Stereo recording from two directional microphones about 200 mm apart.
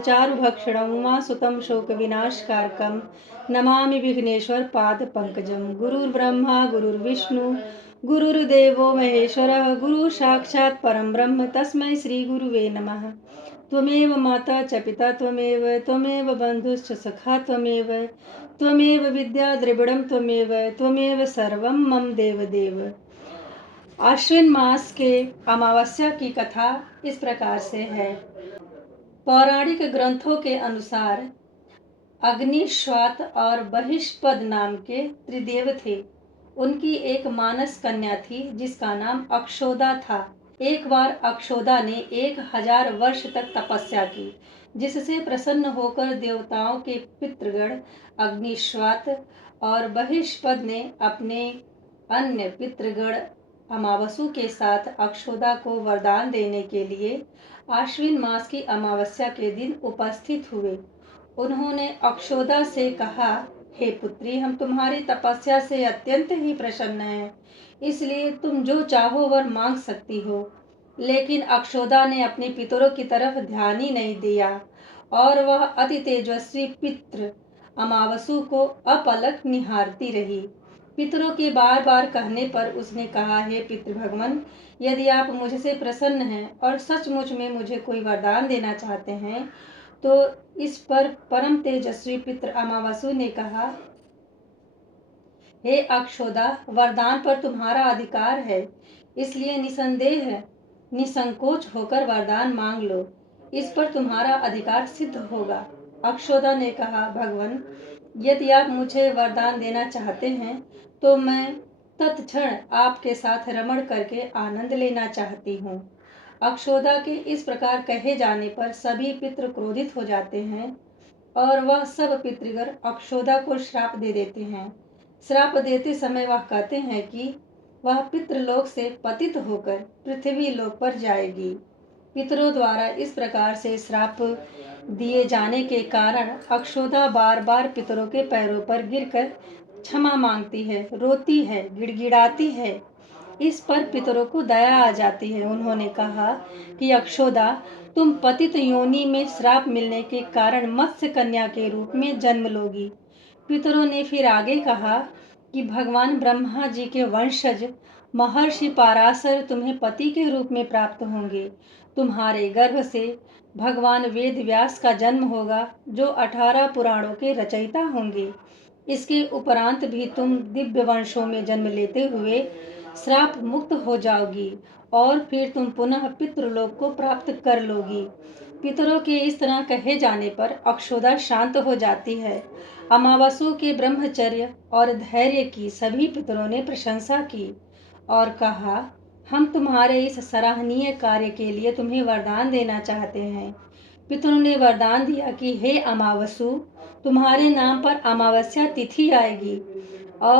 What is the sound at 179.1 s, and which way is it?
Speech, 35° left (ahead or behind).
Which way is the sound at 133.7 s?
35° left (ahead or behind).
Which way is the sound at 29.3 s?
30° left (ahead or behind).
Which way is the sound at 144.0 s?
35° left (ahead or behind).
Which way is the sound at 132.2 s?
35° left (ahead or behind).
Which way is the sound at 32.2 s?
30° left (ahead or behind).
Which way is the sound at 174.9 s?
35° left (ahead or behind).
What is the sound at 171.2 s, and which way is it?
Speech, 35° left (ahead or behind).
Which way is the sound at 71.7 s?
30° left (ahead or behind).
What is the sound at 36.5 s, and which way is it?
Speech, 30° left (ahead or behind).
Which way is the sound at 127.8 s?
35° left (ahead or behind).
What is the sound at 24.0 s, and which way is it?
Speech, 40° left (ahead or behind).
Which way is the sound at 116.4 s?
35° left (ahead or behind).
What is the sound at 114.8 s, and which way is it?
Speech, 35° left (ahead or behind).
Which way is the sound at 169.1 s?
35° left (ahead or behind).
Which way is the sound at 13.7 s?
35° left (ahead or behind).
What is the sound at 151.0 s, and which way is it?
Speech, 35° left (ahead or behind).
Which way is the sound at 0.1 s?
35° left (ahead or behind).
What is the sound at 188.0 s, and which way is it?
Speech, 35° left (ahead or behind).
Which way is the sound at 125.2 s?
35° left (ahead or behind).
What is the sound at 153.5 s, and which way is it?
Speech, 35° left (ahead or behind).